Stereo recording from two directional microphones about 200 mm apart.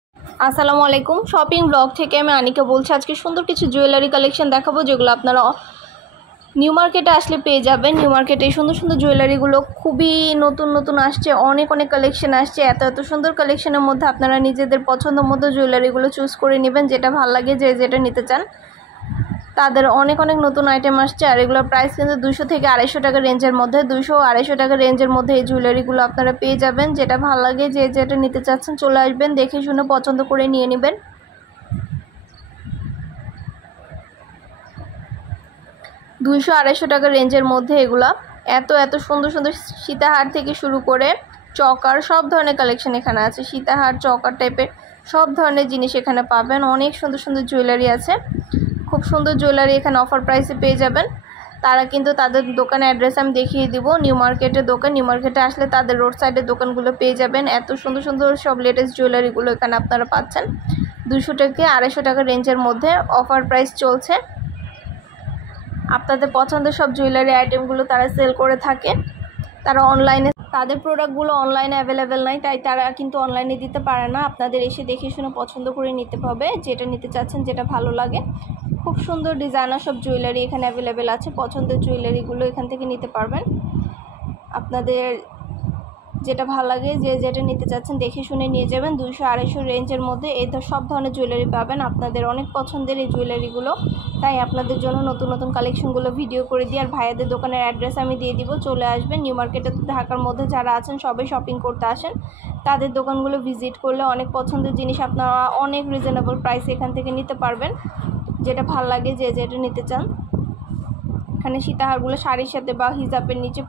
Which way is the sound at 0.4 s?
25° right (ahead or behind).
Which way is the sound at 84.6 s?
15° right (ahead or behind).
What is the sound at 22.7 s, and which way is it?
A woman's voice, 20° right (ahead or behind).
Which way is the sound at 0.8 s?
40° right (ahead or behind).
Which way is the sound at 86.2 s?
15° right (ahead or behind).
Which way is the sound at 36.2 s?
20° right (ahead or behind).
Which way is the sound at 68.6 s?
15° right (ahead or behind).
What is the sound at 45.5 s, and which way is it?
A woman's voice, 20° right (ahead or behind).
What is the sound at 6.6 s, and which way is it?
A woman's voice, 20° right (ahead or behind).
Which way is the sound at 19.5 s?
20° right (ahead or behind).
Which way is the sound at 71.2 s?
15° right (ahead or behind).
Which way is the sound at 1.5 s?
20° right (ahead or behind).